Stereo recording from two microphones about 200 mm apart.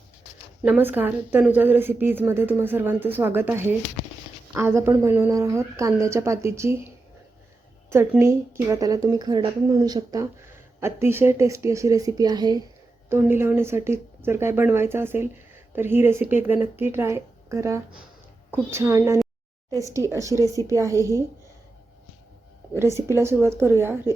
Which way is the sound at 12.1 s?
20° right (ahead or behind).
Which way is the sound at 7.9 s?
15° right (ahead or behind).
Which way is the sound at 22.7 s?
15° right (ahead or behind).